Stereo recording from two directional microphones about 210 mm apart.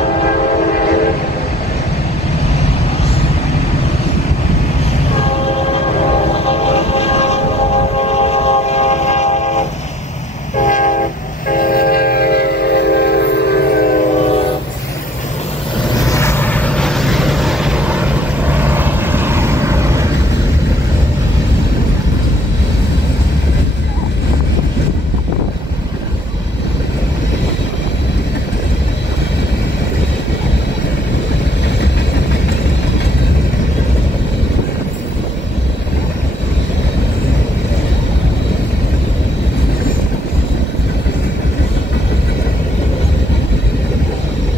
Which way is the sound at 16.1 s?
10° left (ahead or behind).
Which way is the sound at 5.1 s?
30° left (ahead or behind).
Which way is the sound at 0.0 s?
35° left (ahead or behind).